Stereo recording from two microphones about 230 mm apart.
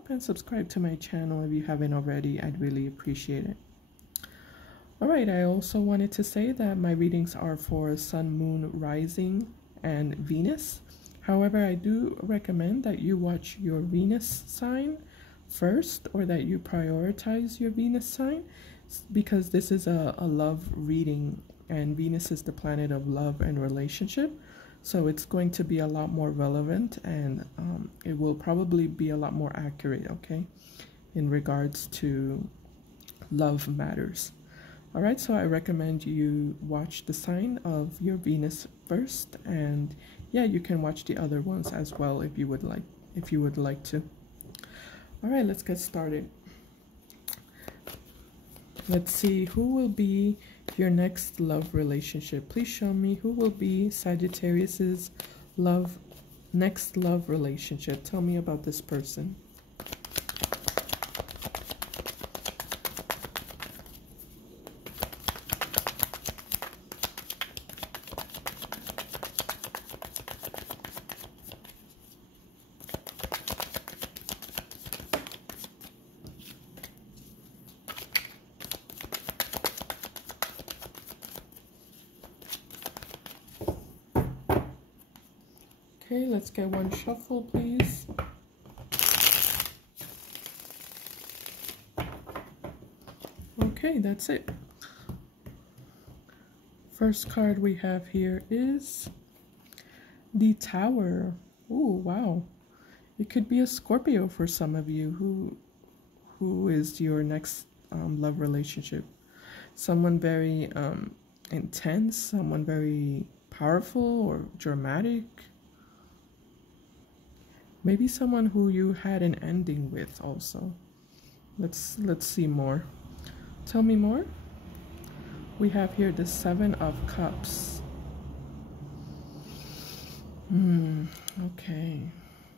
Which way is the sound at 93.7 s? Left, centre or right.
Left.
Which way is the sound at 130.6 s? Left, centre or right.
Left.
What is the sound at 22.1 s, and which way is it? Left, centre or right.
Speech, left.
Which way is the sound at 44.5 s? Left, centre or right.
Left.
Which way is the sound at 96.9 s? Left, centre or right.
Left.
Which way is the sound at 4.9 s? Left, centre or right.
Left.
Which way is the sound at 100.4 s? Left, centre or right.
Left.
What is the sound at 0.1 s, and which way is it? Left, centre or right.
Speech, left.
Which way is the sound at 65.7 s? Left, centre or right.
Centre.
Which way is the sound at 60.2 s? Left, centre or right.
Left.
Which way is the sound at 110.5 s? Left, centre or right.
Left.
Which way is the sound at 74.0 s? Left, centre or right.
Left.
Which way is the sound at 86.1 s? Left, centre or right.
Left.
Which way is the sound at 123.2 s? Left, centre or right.
Left.